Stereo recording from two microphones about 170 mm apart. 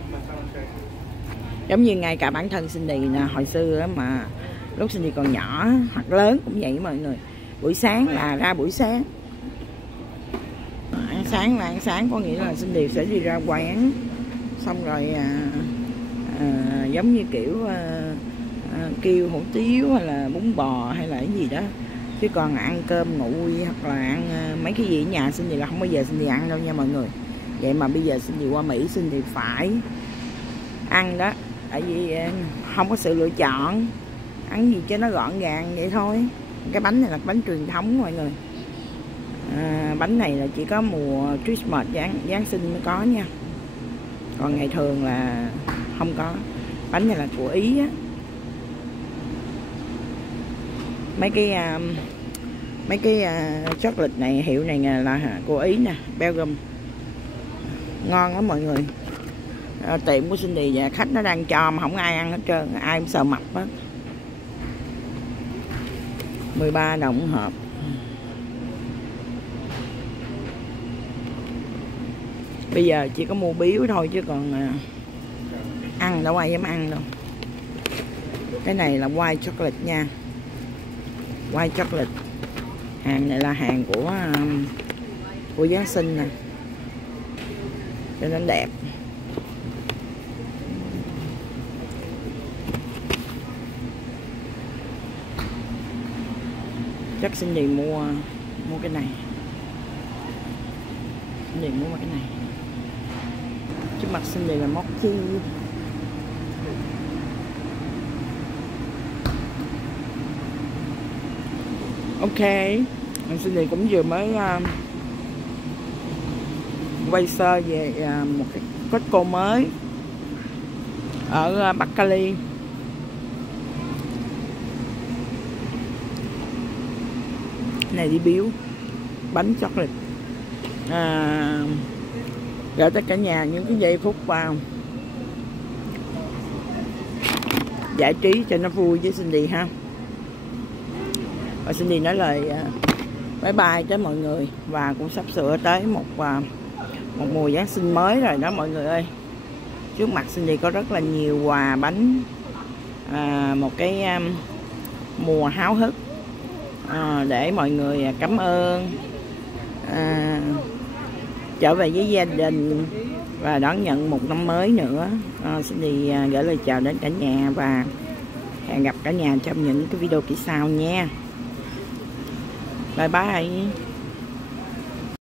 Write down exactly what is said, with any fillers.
Giống như ngay cả bản thân Cindy nè, hồi xưa mà lúc Cindy còn nhỏ hoặc lớn cũng vậy mọi người. Buổi sáng là ra buổi sáng, ăn sáng là ăn sáng, có nghĩa là Cindy sẽ đi ra quán, xong rồi à, à, giống như kiểu à, à, kêu hủ tiếu hay là bún bò hay là cái gì đó. Chứ còn ăn cơm nguội hoặc là ăn à, mấy cái gì ở nhà Cindy là không bao giờ Cindy ăn đâu nha mọi người. Vậy mà bây giờ Cindy qua Mỹ Cindy phải ăn đó, tại vì không có sự lựa chọn, ăn gì cho nó gọn gàng vậy thôi. Cái bánh này là bánh truyền thống mọi người. À, bánh này là chỉ có mùa Christmas, Giáng, Giáng sinh mới có nha, còn ngày thường là không có. Bánh này là của Ý á. Mấy cái uh, mấy cái uh, chocolate này, hiệu này là của Ý nè, Belgium, ngon lắm mọi người. À, tiệm của Cindy và khách nó đang cho mà không ai ăn hết trơn, ai cũng sợ mập á. mười ba đồng hộp. Bây giờ chỉ có mua biếu thôi chứ còn à, ăn đâu ai dám ăn đâu. Cái này là white chocolate nha, white chocolate. Hàng này là hàng của của Giáng sinh nè, cho nên đẹp. Chắc Cindy mua mua cái này, Cindy mua cái này. Trước mặt Cindy là mochi. Ok, Cindy cũng vừa mới uh, quay sơ về uh, một cái Costco mới ở uh, Bắc Cali. Này đi biếu bánh chocolate. À, gửi tất cả nhà những cái giây phút vào giải trí cho nó vui với Cindy ha. Và Cindy nói lời uh, bye bye tới mọi người, và cũng sắp sửa tới một uh, một mùa Giáng sinh mới rồi đó mọi người ơi. Trước mặt Cindy có rất là nhiều quà bánh, à, một cái um, mùa háo hức à, để mọi người cảm ơn, à, trở về với gia đình và đón nhận một năm mới nữa. à, Cindy gửi lời chào đến cả nhà và hẹn gặp cả nhà trong những cái video kỳ sau nha. Bye bye.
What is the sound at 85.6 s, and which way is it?
Speech, 20° left (ahead or behind).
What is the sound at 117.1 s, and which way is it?
Speech, 10° left (ahead or behind).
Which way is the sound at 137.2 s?
20° left (ahead or behind).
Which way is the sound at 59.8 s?
20° left (ahead or behind).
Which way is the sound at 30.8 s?
10° left (ahead or behind).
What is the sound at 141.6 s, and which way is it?
Speech, 10° left (ahead or behind).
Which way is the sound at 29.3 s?
15° left (ahead or behind).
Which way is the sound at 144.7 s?
10° left (ahead or behind).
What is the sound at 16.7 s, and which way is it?
Speech, 10° left (ahead or behind).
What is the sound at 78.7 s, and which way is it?
Speech, 15° left (ahead or behind).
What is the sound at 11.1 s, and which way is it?
Speech, 5° right (ahead or behind).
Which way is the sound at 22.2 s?
15° left (ahead or behind).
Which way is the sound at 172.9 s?
Centre (ahead or behind).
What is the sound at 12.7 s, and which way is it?
Speech, 10° left (ahead or behind).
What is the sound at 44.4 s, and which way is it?
Speech, 10° left (ahead or behind).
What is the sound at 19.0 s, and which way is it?
Speech, centre (ahead or behind).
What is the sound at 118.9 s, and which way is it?
Speech, 5° left (ahead or behind).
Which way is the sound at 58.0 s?
20° left (ahead or behind).